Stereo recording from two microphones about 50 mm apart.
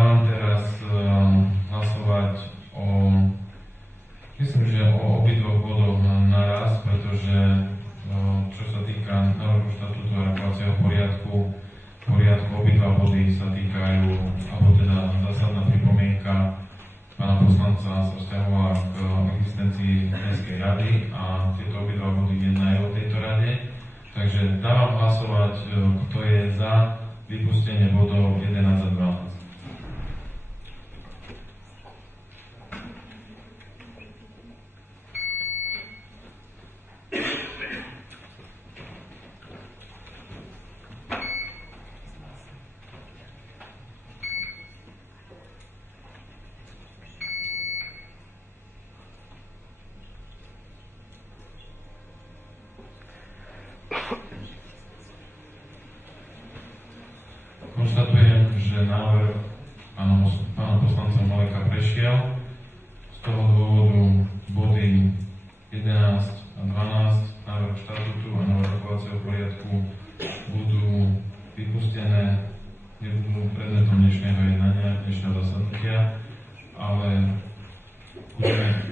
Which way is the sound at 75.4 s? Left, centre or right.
Left.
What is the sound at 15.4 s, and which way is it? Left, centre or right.
Music, left.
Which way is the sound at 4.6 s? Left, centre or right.
Left.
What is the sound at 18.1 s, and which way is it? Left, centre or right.
A man's voice, left.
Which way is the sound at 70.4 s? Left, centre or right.
Left.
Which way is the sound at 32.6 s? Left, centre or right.
Left.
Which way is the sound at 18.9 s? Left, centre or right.
Left.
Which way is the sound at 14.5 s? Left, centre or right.
Left.